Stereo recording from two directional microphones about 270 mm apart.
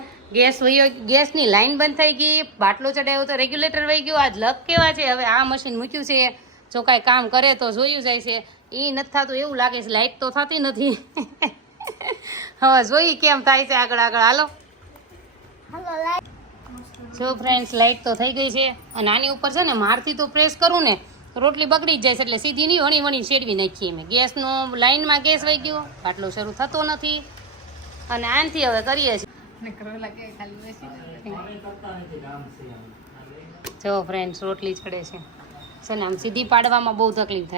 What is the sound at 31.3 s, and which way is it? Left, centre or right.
A woman's voice, centre.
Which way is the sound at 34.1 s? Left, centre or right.
Centre.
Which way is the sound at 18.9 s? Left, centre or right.
Right.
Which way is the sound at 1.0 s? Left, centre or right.
Centre.